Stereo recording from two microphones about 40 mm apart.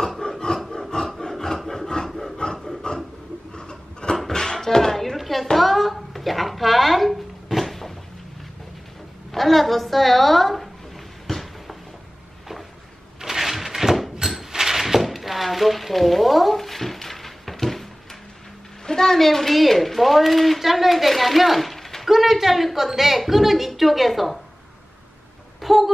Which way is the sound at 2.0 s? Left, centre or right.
Centre.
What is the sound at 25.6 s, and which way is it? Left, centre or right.
Speech, centre.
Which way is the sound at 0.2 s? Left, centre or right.
Centre.